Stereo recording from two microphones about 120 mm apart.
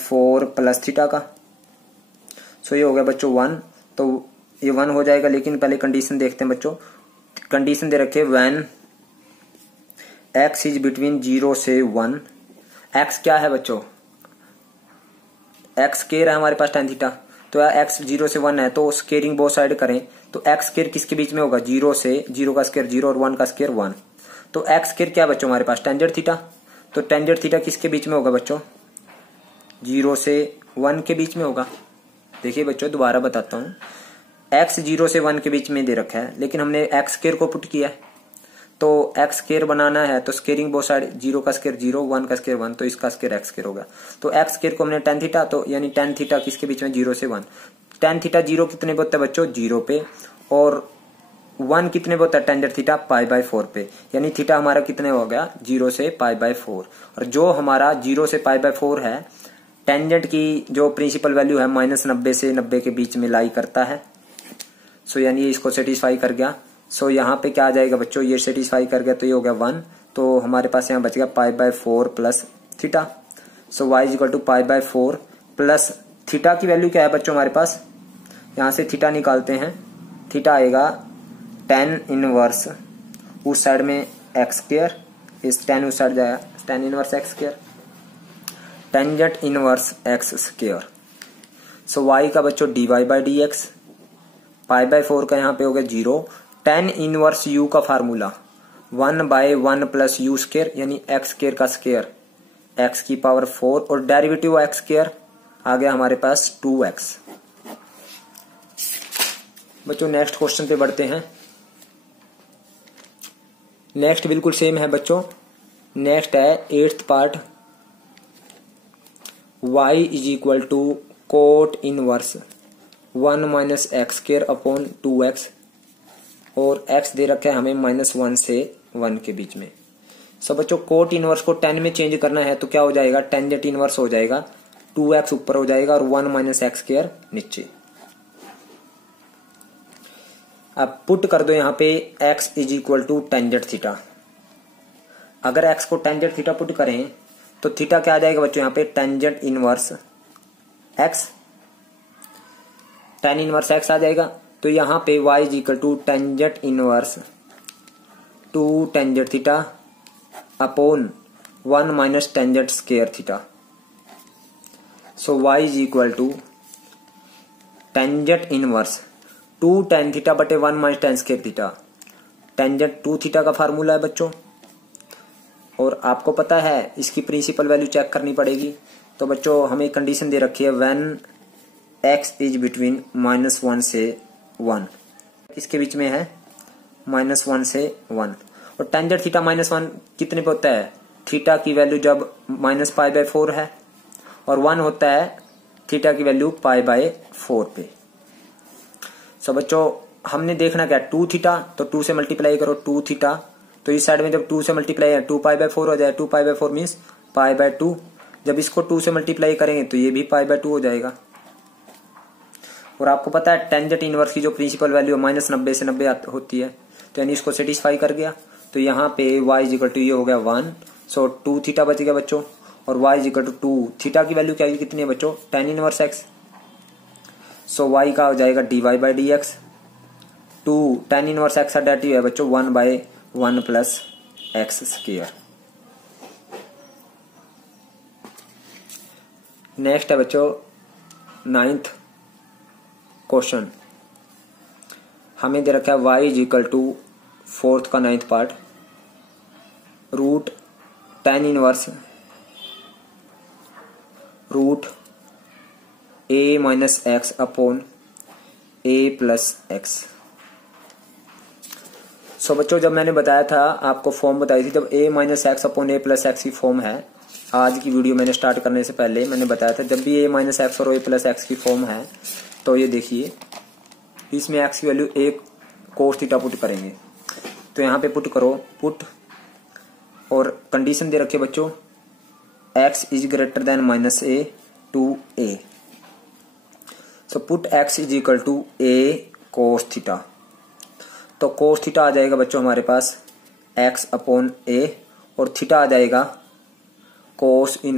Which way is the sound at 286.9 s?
35° left (ahead or behind).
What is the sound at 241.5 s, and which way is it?
Speech, 45° left (ahead or behind).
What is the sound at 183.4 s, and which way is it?
Speech, 35° left (ahead or behind).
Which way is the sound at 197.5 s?
35° left (ahead or behind).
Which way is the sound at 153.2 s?
35° left (ahead or behind).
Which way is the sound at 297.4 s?
25° left (ahead or behind).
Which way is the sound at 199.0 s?
20° left (ahead or behind).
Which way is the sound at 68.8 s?
25° left (ahead or behind).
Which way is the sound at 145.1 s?
30° left (ahead or behind).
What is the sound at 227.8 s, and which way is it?
Speech, 35° left (ahead or behind).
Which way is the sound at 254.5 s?
40° left (ahead or behind).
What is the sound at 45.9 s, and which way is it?
Speech, 15° left (ahead or behind).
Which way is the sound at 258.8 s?
40° left (ahead or behind).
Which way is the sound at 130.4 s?
35° left (ahead or behind).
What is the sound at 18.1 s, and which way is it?
Speech, 15° left (ahead or behind).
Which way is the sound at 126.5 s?
45° left (ahead or behind).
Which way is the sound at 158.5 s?
40° left (ahead or behind).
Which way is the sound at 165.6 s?
30° left (ahead or behind).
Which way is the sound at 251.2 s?
45° left (ahead or behind).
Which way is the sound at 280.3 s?
35° left (ahead or behind).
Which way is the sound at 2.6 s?
25° left (ahead or behind).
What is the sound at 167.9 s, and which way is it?
Speech, 30° left (ahead or behind).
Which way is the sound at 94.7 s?
25° left (ahead or behind).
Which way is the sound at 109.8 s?
35° left (ahead or behind).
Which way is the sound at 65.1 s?
15° left (ahead or behind).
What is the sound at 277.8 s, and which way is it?
Speech, 30° left (ahead or behind).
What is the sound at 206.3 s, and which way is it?
Speech, 30° left (ahead or behind).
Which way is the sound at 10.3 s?
20° left (ahead or behind).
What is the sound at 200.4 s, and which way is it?
Speech, 20° left (ahead or behind).